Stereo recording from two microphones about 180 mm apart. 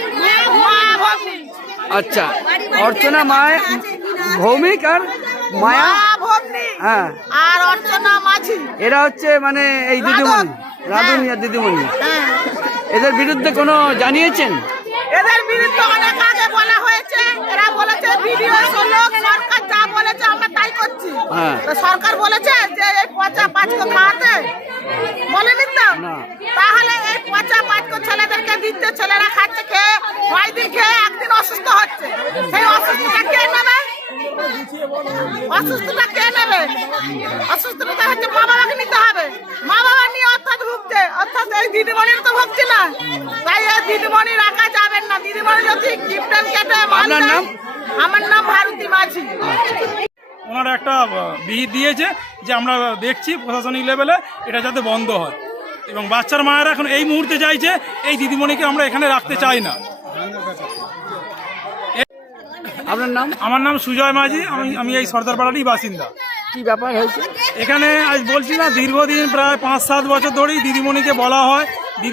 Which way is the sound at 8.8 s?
10° right (ahead or behind).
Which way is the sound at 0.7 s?
5° right (ahead or behind).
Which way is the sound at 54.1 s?
Centre (ahead or behind).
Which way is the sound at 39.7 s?
Centre (ahead or behind).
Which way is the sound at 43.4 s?
Centre (ahead or behind).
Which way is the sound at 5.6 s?
10° right (ahead or behind).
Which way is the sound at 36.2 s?
Centre (ahead or behind).